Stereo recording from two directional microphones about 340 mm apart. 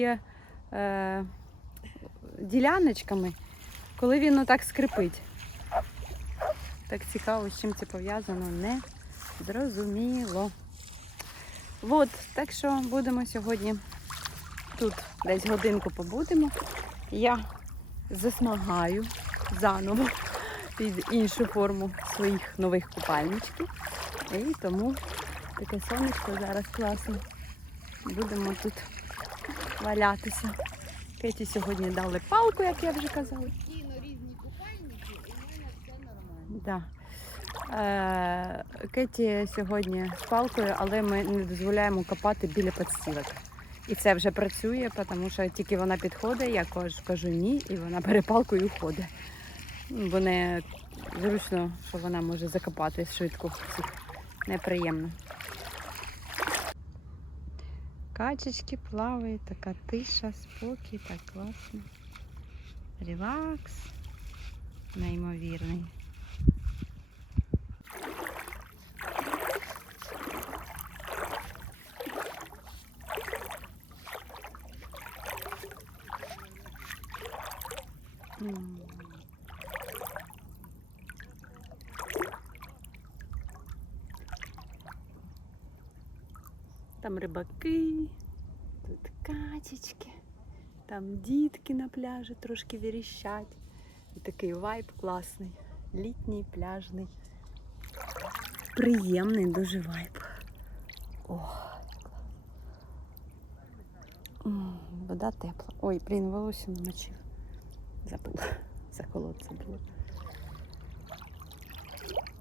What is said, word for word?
е, діляночками, коли він отак скрипить. Так цікаво, з чим це пов'язано, не зрозуміло. От, так що будемо сьогодні тут десь годинку побудемо. Я засмагаю заново під іншу форму своїх нових купальничків. І тому таке сонечко зараз класно. Будемо тут валятися. Кеті сьогодні дали палку, як я вже казала. Різні купальники, і в мене все нормально. Да. Е, Кеті сьогодні з палкою, але ми не дозволяємо копати біля підстілок. І це вже працює, тому що тільки вона підходить, я кажу, кажу ні, і вона бере палку і уходить. Бо не зручно, що вона може закопати швидко. Неприємно. Качечки плавають, така тиша, спокій, так класно. Релакс неймовірний. Там рибаки, тут качечки, там дітки на пляжі трошки виріщать. І такий вайб класний, літній, пляжний. Приємний дуже вайб. Ох, вода тепла. Ой, блін, волосся намочив. Забула, за колодцем було.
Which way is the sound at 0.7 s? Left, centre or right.
Centre.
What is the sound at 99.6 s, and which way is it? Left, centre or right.
Speech, centre.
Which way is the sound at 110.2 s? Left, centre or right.
Centre.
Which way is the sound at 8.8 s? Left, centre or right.
Centre.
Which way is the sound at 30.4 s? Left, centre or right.
Centre.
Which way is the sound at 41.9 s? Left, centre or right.
Left.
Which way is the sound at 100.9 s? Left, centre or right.
Centre.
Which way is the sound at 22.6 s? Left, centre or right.
Centre.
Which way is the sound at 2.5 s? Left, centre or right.
Centre.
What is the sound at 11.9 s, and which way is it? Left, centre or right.
Speech, centre.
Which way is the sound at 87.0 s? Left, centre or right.
Centre.